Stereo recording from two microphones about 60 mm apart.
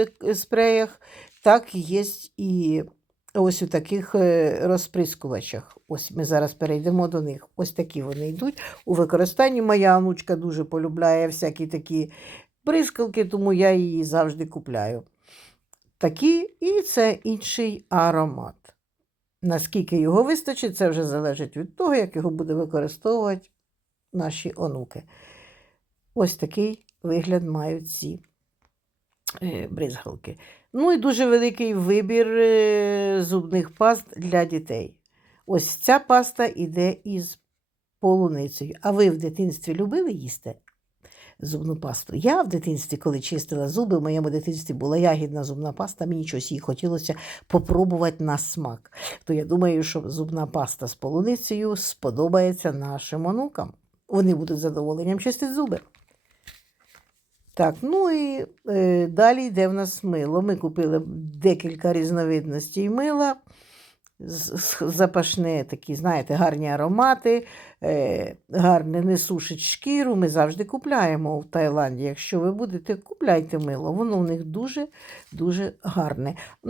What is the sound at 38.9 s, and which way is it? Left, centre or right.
Speech, centre.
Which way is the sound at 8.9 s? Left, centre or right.
Right.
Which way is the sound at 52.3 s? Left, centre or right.
Right.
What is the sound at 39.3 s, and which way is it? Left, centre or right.
Speech, right.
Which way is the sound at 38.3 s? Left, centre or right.
Right.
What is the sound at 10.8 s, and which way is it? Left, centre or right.
Speech, right.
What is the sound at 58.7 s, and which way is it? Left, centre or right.
Speech, right.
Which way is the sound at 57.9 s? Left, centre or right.
Right.